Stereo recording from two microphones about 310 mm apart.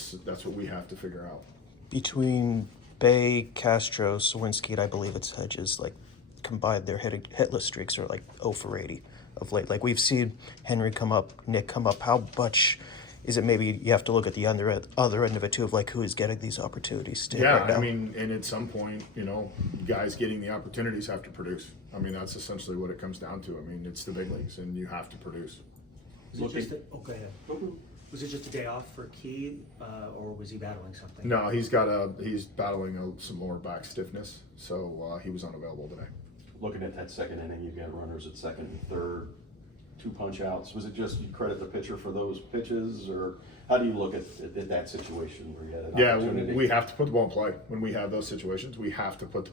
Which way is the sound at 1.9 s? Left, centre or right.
Centre.